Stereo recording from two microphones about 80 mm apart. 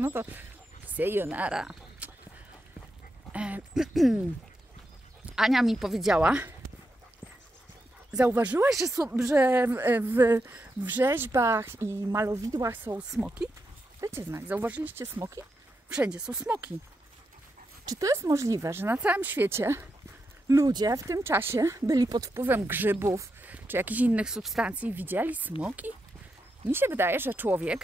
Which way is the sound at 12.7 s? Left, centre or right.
Right.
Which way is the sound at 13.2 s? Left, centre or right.
Centre.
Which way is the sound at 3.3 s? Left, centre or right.
Centre.